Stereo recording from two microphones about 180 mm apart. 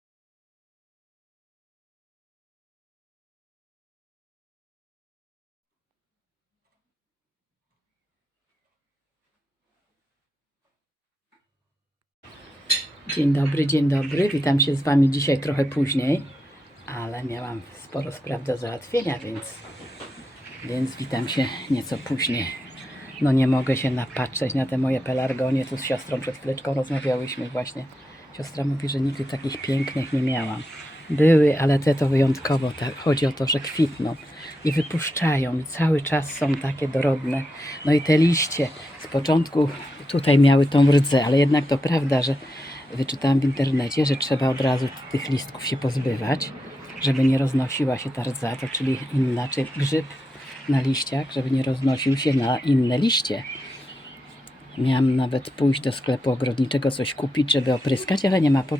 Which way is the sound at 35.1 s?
15° left (ahead or behind).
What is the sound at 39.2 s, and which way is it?
Speech, 25° left (ahead or behind).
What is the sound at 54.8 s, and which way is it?
Speech, 30° left (ahead or behind).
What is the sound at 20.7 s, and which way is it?
Speech, 20° left (ahead or behind).